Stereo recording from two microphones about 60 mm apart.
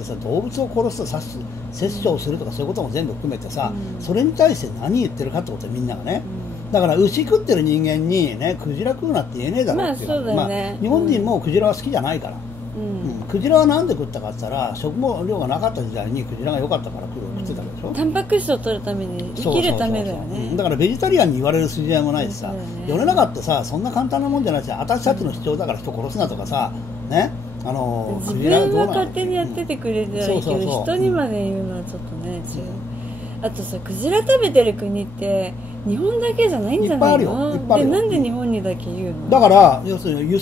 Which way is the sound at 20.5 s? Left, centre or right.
Left.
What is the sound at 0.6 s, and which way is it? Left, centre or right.
Speech, left.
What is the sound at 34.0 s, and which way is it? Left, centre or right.
A woman's voice, right.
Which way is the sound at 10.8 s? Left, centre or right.
Left.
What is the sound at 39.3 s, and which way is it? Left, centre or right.
Speech, left.